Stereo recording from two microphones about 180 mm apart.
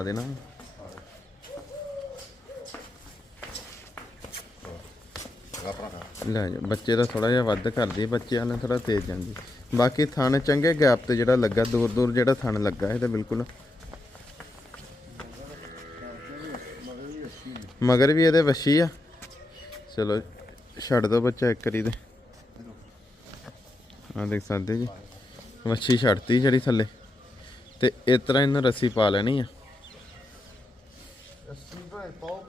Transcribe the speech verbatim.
देना ਲੈ ਜਾ ਬੱਚੇ ਦਾ ਥੋੜਾ ਜਿਹਾ ਵੱਧ ਕਰਦੀ ਬੱਚੇ ਵਾਲੇ ਥੋੜਾ ਤੇਜ਼ ਜਾਂਦੀ ਬਾਕੀ ਥਣ ਚੰਗੇ ਗੈਪ ਤੇ ਜਿਹੜਾ ਲੱਗਾ ਦੂਰ ਦੂਰ ਜਿਹੜਾ ਥਣ ਲੱਗਾ ਇਹ ਤਾਂ ਬਿਲਕੁਲ ਮਗਰ ਵੀ ਇਹਦੇ ਵੱਛੀ ਆ ਚਲੋ ਛੱਡ ਦੋ ਬੱਚਾ ਇੱਕ ਵਾਰੀ ਦੇ ਆ ਦੇਖ ਸਕਦੇ ਜੀ ਵੱਛੀ ਛੱਡਤੀ ਜਿਹੜੀ ਥੱਲੇ ਤੇ ਇਸ ਤਰ੍ਹਾਂ ਇਹਨੂੰ ਰੱਸੀ ਪਾ ਲੈਣੀ ਆ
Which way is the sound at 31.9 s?
Centre (ahead or behind).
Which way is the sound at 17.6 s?
20° left (ahead or behind).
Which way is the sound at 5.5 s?
20° left (ahead or behind).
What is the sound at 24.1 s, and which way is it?
Speech, 5° left (ahead or behind).